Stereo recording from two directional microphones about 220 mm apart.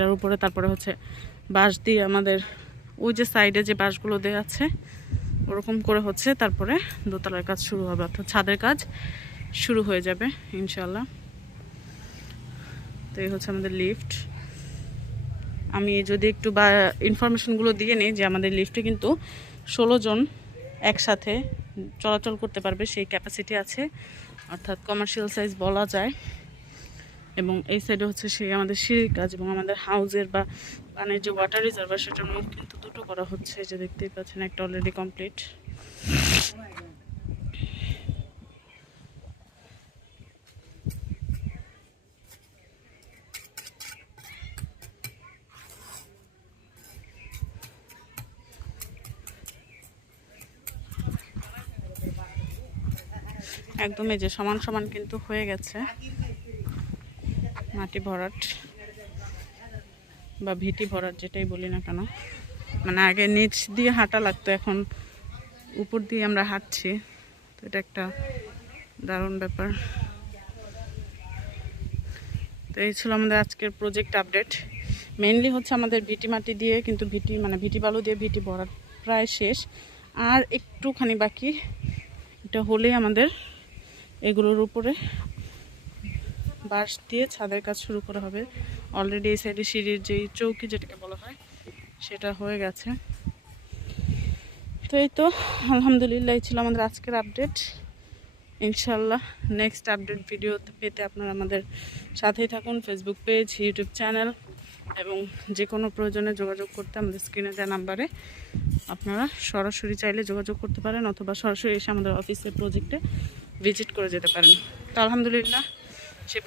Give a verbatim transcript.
তার উপরে তারপরে হচ্ছে বাঁশ দিয়ে আমাদের ওই যে সাইডে যে বাঁশগুলো দেওয়া আছে ওরকম করে হচ্ছে তারপরে দোতলার কাজ শুরু হবে, অর্থাৎ ছাদের কাজ শুরু হয়ে যাবে ইনশাল্লাহ। তো এই হচ্ছে আমাদের লিফট। আমি যদি একটু বা ইনফরমেশনগুলো দিয়ে নিই যে আমাদের লিফটে কিন্তু ষোলো জন একসাথে চলাচল করতে পারবে সেই ক্যাপাসিটি আছে, অর্থাৎ কমার্শিয়াল সাইজ বলা যায়। এবং এই সাইডে হচ্ছে সেই আমাদের সিঁড়ির কাজ এবং আমাদের হাউজের বা পানির যে ওয়াটার রিজার্ভার সেটার মুখ কিন্তু দুটো করা হচ্ছে, যে দেখতেই পাচ্ছেন একটা অলরেডি কমপ্লিট। একদম এই যে সমান সমান কিন্তু হয়ে গেছে মাটি ভরাট বা ভিটি ভরাট যেটাই বলি না কেন। মানে আগে নিচ দিয়ে হাঁটা লাগতো, এখন উপর দিয়ে আমরা হাঁটছি, তো এটা একটা দারুণ ব্যাপার। তো এই ছিল আমাদের আজকের প্রজেক্ট আপডেট। মেইনলি হচ্ছে আমাদের ভিটি মাটি দিয়ে কিন্তু ভিটি মানে ভিটি বালু দিয়ে ভিটি ভরাট প্রায় শেষ, আর একটুখানি বাকি। এটা হলেই আমাদের এগুলোর উপরে বাঁশ দিয়ে ছাদের কাজ শুরু করা হবে। অলরেডি এই সাইডে সিঁড়ির যেই চৌকি যেটাকে বলা হয় সেটা হয়ে গেছে। তো এই তো আলহামদুলিল্লাহ এই ছিল আমাদের আজকের আপডেট। ইনশাল্লাহ নেক্সট আপডেট ভিডিও পেতে আপনারা আমাদের সাথেই থাকুন। ফেসবুক পেজ, ইউটিউব চ্যানেল এবং যে কোনো প্রয়োজনে যোগাযোগ করতে আমাদের স্ক্রিনে দেওয়া নাম্বারে আপনারা সরাসরি চাইলে যোগাযোগ করতে পারেন, অথবা সরাসরি এসে আমাদের অফিসের প্রজেক্টে ভিজিট করে যেতে পারেন। তো আলহামদুলিল্লাহ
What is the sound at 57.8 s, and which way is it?
Speech, 10° right (ahead or behind).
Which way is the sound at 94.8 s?
20° right (ahead or behind).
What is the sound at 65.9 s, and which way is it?
Speech, 20° right (ahead or behind).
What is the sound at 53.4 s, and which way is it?
Speech, 10° right (ahead or behind).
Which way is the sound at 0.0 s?
25° right (ahead or behind).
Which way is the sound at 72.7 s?
15° right (ahead or behind).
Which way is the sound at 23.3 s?
10° right (ahead or behind).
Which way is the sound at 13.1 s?
10° right (ahead or behind).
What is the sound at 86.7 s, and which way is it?
Speech, 20° right (ahead or behind).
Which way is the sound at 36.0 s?
5° right (ahead or behind).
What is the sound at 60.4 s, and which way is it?
Speech, 20° right (ahead or behind).